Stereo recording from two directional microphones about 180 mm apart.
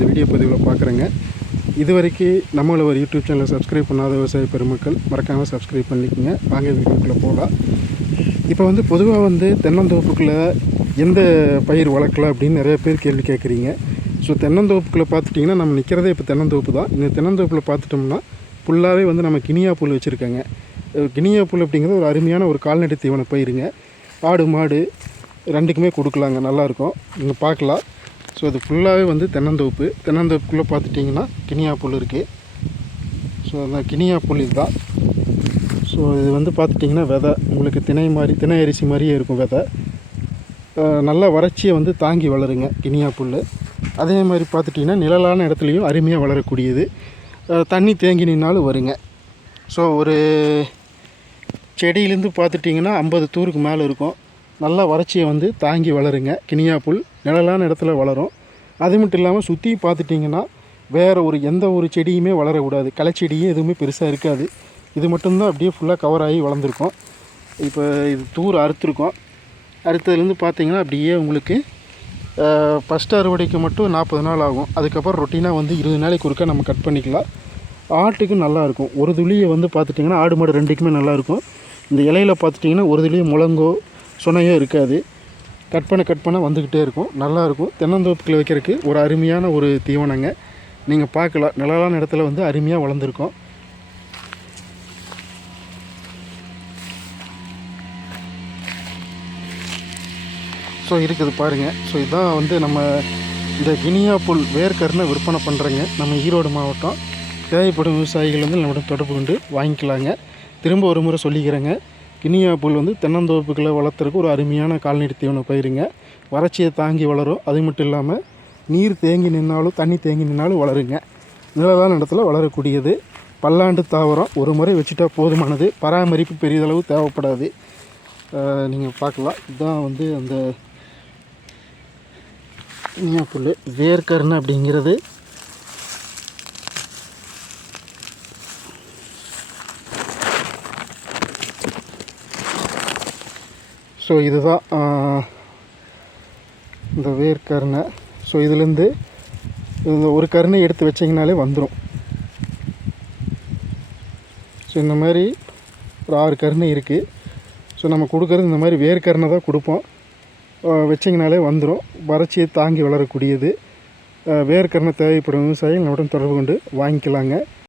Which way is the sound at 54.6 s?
15° right (ahead or behind).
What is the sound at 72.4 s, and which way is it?
Speech, 5° left (ahead or behind).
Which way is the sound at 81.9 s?
Centre (ahead or behind).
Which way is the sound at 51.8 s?
Centre (ahead or behind).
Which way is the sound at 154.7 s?
20° right (ahead or behind).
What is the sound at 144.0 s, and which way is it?
Speech, 20° right (ahead or behind).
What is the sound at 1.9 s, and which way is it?
Speech, 5° right (ahead or behind).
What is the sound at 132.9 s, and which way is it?
Speech, 20° right (ahead or behind).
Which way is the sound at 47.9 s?
5° left (ahead or behind).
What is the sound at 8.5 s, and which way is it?
Speech, centre (ahead or behind).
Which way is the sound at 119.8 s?
15° left (ahead or behind).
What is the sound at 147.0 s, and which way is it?
Speech, 15° right (ahead or behind).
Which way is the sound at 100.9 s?
Centre (ahead or behind).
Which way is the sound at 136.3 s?
5° right (ahead or behind).